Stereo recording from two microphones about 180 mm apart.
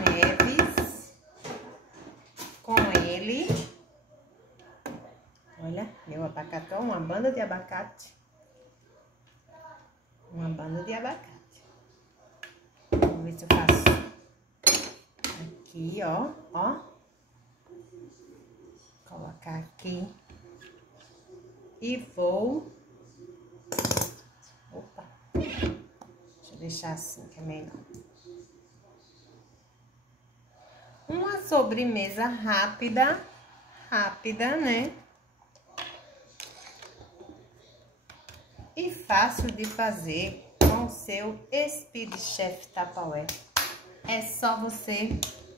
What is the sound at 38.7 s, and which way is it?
A woman's voice, 10° left (ahead or behind).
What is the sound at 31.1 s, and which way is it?
A woman's voice, 15° left (ahead or behind).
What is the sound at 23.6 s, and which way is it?
Coin, 15° left (ahead or behind).